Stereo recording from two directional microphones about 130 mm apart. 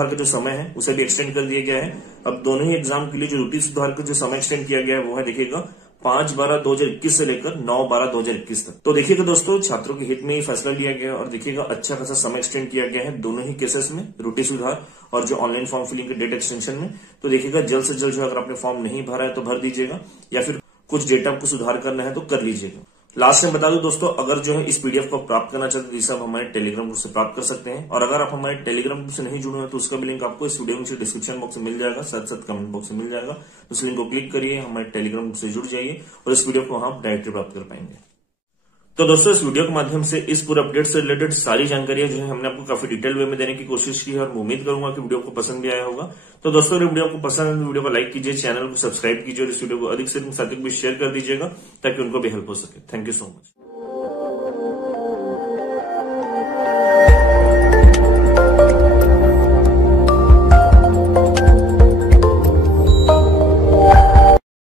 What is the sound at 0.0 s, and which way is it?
A man's voice, 20° left (ahead or behind).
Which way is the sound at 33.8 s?
25° left (ahead or behind).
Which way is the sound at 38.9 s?
15° left (ahead or behind).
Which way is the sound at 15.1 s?
25° left (ahead or behind).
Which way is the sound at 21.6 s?
25° left (ahead or behind).